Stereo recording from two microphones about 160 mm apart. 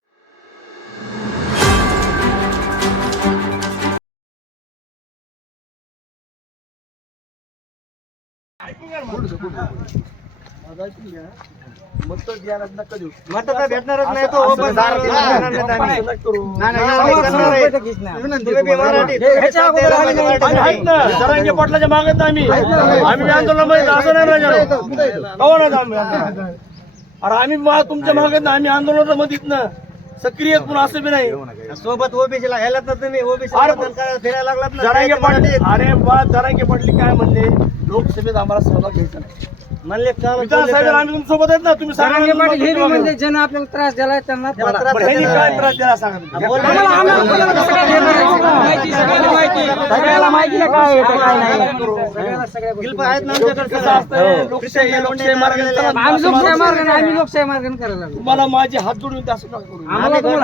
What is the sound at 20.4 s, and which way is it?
Speech, centre (ahead or behind).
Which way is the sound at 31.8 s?
5° left (ahead or behind).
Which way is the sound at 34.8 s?
10° right (ahead or behind).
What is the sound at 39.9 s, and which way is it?
A man's voice, 5° right (ahead or behind).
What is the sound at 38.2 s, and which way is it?
Speech, 25° right (ahead or behind).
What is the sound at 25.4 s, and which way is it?
A man's voice, 15° right (ahead or behind).